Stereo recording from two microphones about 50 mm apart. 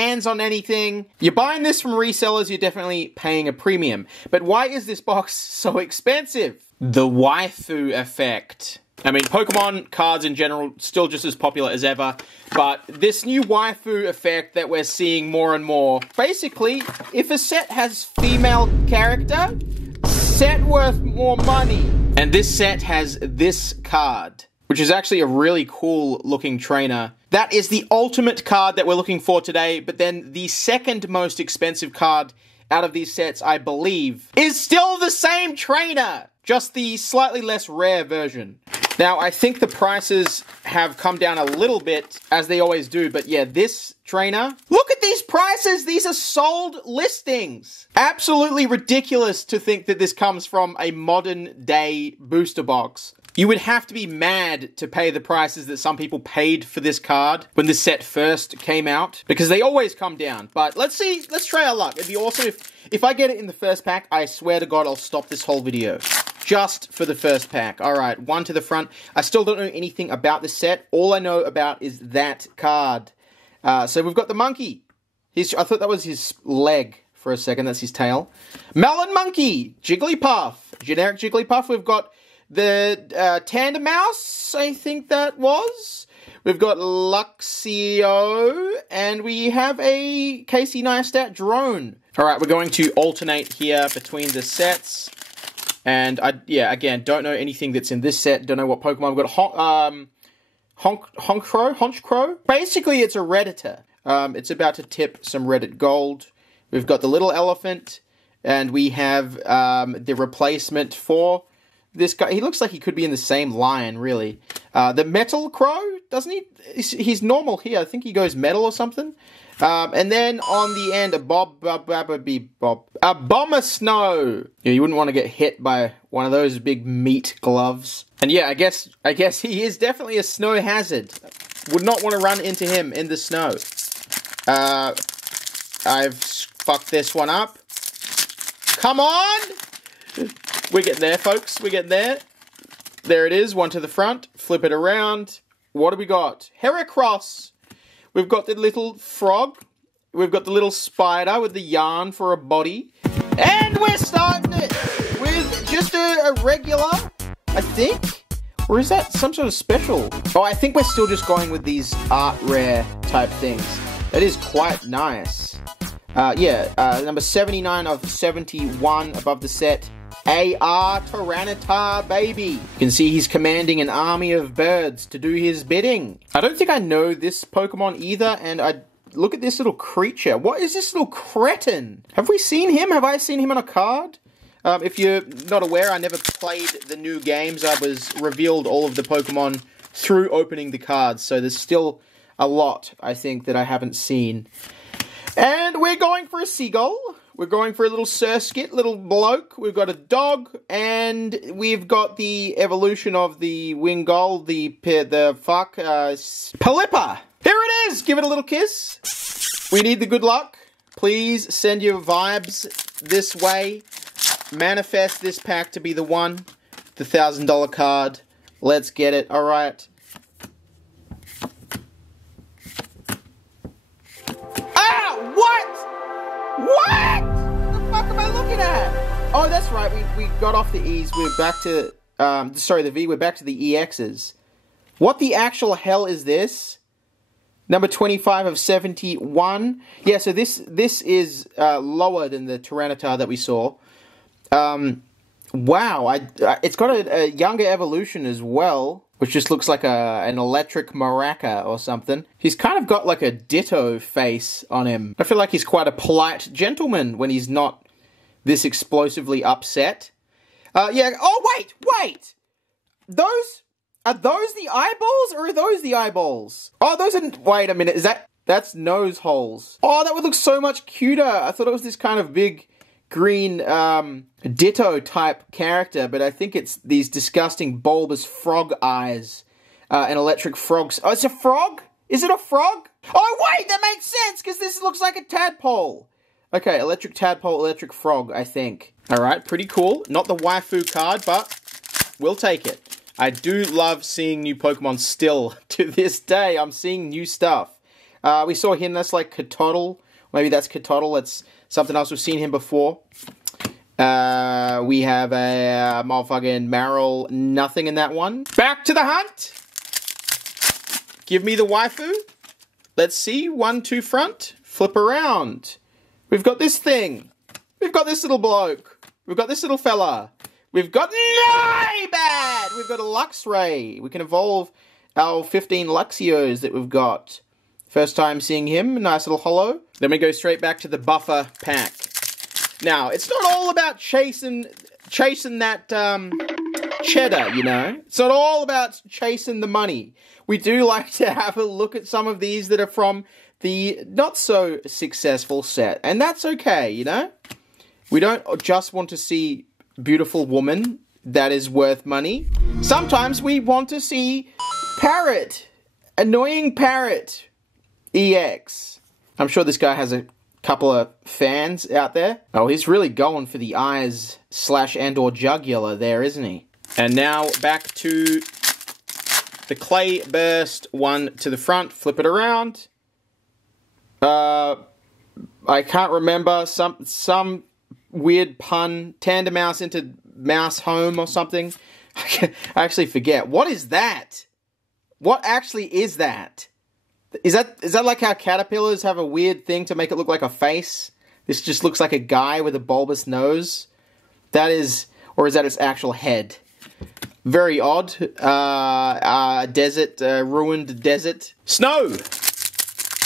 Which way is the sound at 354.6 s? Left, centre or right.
Centre.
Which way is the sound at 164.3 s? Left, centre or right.
Centre.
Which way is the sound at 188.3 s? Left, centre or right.
Centre.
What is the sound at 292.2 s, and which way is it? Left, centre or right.
Speech, centre.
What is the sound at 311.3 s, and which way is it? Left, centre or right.
Speech, centre.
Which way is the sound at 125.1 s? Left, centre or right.
Centre.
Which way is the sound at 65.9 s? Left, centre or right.
Centre.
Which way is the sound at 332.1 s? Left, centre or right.
Centre.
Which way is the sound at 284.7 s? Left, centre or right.
Right.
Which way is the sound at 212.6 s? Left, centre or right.
Centre.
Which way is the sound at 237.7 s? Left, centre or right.
Right.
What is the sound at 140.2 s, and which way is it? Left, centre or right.
Speech, centre.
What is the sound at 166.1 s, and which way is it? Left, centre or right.
Speech, right.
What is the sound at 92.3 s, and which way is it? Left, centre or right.
Speech, centre.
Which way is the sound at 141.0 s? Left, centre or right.
Centre.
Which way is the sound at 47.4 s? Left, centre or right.
Centre.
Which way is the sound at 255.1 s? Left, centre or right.
Right.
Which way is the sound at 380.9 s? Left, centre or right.
Right.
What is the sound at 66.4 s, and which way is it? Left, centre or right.
Speech, centre.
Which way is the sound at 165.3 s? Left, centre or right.
Centre.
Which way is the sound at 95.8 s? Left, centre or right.
Centre.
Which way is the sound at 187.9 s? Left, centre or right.
Centre.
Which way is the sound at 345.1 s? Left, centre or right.
Centre.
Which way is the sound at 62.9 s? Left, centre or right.
Right.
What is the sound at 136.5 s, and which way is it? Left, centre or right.
Speech, centre.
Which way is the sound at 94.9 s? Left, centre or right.
Centre.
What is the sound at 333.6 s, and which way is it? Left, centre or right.
Speech, centre.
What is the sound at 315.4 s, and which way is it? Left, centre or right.
Speech, right.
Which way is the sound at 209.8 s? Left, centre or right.
Centre.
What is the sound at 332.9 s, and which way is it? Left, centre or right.
Speech, centre.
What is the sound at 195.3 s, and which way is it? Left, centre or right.
Speech, right.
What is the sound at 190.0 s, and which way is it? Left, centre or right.
Speech, centre.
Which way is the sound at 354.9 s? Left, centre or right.
Centre.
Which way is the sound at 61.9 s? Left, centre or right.
Centre.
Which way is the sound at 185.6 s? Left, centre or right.
Centre.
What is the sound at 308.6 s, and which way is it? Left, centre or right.
Speech, centre.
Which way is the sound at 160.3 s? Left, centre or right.
Centre.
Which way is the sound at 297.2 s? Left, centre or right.
Centre.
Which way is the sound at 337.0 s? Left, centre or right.
Centre.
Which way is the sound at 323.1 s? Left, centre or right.
Centre.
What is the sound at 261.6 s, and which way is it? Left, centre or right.
Speech, right.